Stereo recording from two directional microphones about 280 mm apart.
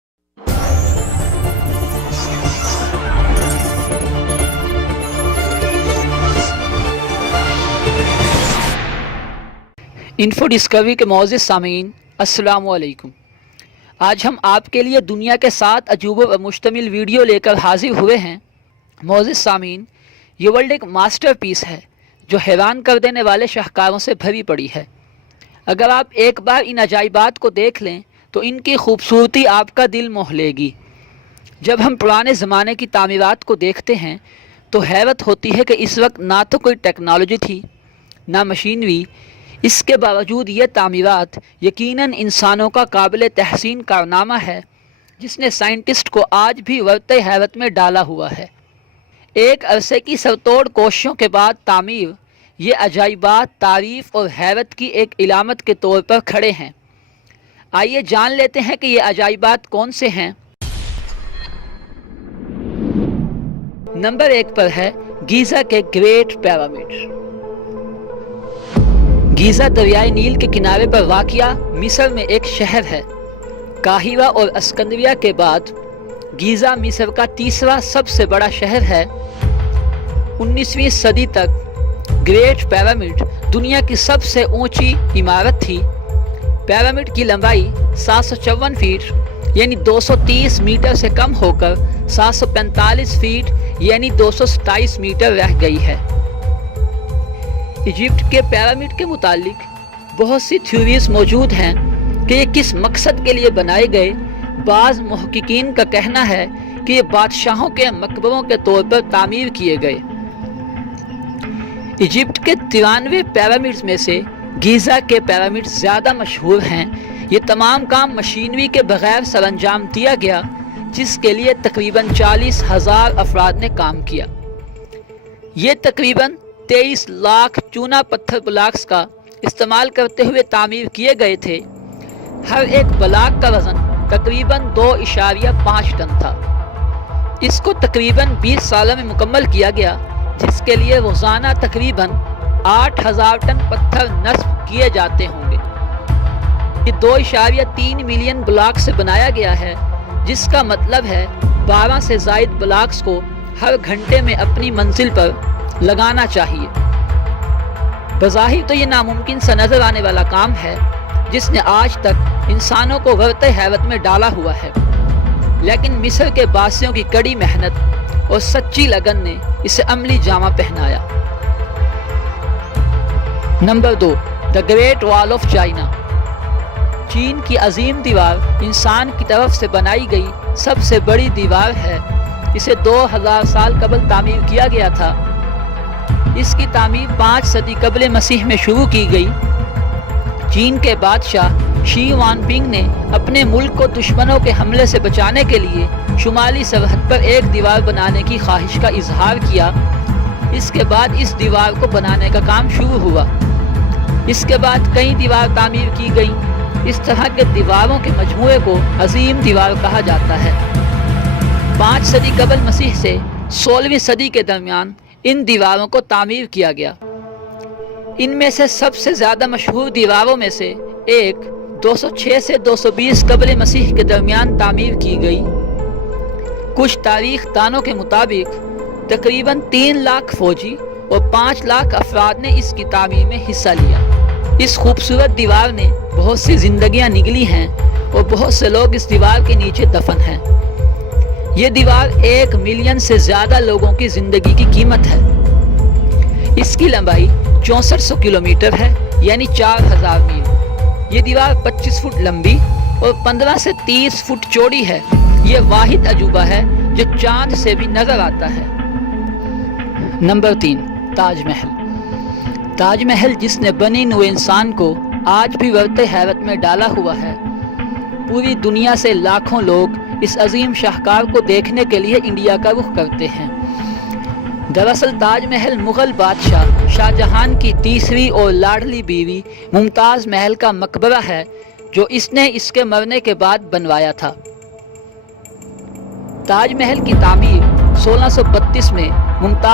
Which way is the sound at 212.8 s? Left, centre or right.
Left.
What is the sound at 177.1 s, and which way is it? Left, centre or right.
Speech, left.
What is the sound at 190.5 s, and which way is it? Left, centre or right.
Speech, left.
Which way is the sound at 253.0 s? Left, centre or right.
Left.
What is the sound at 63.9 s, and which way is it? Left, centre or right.
Speech, left.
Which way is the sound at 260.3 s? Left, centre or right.
Left.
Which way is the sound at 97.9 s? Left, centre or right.
Left.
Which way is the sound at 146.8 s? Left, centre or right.
Left.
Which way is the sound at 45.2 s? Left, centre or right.
Left.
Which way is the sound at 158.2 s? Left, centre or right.
Left.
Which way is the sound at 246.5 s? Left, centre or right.
Left.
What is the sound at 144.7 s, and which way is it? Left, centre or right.
Speech, left.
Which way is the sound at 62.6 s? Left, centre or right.
Centre.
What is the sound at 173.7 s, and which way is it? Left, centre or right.
Speech, left.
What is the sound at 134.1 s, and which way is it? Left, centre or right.
Speech, left.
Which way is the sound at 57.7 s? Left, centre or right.
Left.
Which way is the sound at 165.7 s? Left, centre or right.
Left.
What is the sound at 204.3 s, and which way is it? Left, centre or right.
Speech, left.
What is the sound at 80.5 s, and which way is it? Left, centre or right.
Speech, left.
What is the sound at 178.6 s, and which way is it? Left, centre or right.
Speech, left.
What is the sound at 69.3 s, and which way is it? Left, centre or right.
Speech, left.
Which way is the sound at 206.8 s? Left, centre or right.
Left.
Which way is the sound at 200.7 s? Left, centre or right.
Left.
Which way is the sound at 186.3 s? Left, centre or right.
Left.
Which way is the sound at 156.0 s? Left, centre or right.
Left.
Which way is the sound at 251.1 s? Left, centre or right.
Left.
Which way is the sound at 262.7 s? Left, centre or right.
Left.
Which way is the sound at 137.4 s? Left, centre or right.
Left.